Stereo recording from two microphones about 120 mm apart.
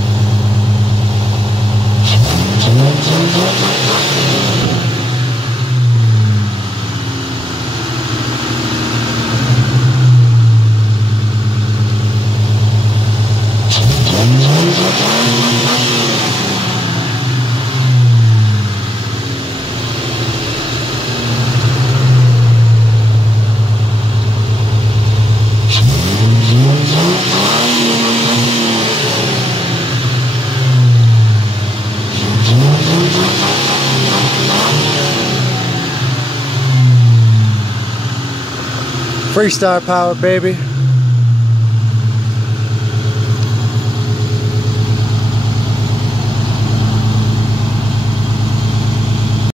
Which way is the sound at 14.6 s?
50° right (ahead or behind).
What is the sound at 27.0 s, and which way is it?
Vehicle, 50° right (ahead or behind).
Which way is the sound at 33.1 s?
50° right (ahead or behind).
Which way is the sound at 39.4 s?
Centre (ahead or behind).